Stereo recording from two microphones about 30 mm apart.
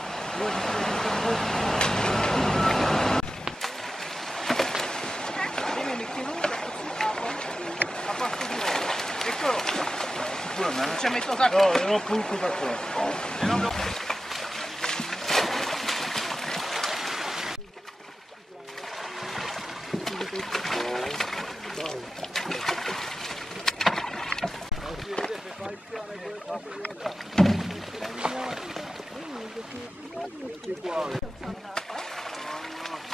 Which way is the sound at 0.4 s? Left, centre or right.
Centre.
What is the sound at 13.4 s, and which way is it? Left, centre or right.
Boat, centre.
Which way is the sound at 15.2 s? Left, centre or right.
Centre.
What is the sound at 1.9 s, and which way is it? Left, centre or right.
Vehicle, left.